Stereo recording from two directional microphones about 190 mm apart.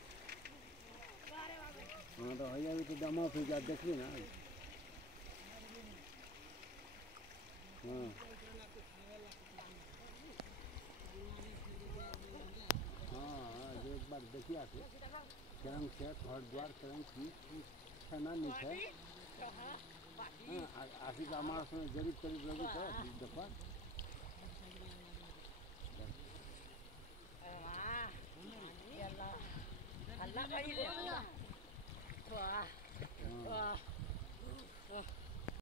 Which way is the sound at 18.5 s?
40° left (ahead or behind).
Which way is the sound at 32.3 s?
50° left (ahead or behind).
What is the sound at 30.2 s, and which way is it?
Speech, 45° left (ahead or behind).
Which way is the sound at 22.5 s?
45° left (ahead or behind).